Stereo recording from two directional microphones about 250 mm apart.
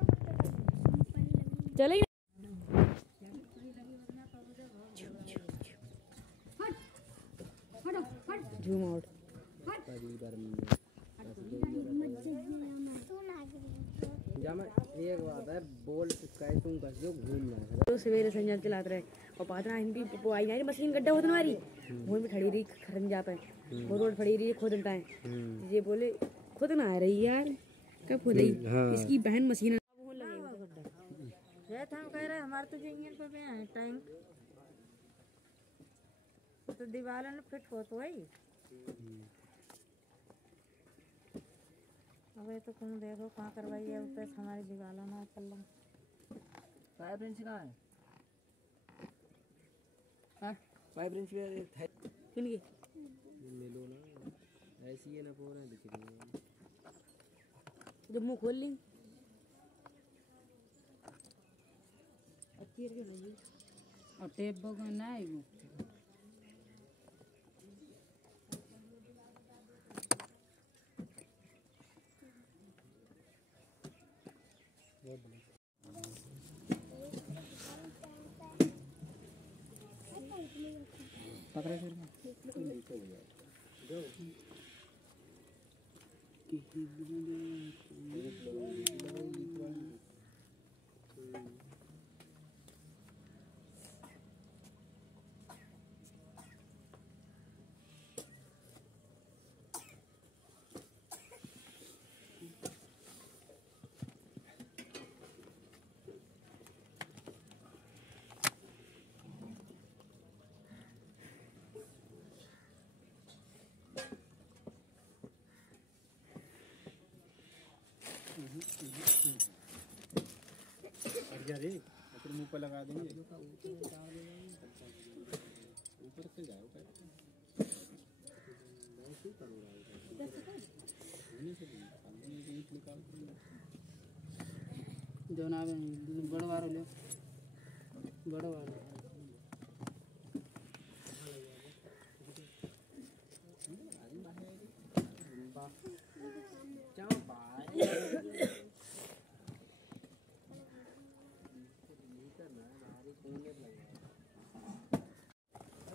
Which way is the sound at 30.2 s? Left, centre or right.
Right.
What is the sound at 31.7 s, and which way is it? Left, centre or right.
Speech, centre.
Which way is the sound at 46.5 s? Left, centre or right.
Centre.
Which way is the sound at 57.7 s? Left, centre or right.
Centre.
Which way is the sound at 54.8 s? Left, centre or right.
Right.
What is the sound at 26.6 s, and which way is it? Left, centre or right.
Speech, centre.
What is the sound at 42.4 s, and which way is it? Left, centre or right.
Speech, centre.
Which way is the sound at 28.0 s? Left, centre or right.
Right.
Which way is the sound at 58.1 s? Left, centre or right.
Centre.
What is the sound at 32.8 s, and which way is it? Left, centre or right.
Speech, right.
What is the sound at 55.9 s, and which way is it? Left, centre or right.
Speech, centre.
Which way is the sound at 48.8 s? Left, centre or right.
Centre.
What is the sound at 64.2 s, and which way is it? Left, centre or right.
Speech, centre.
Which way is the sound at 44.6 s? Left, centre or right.
Centre.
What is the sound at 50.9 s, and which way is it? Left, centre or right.
Speech, right.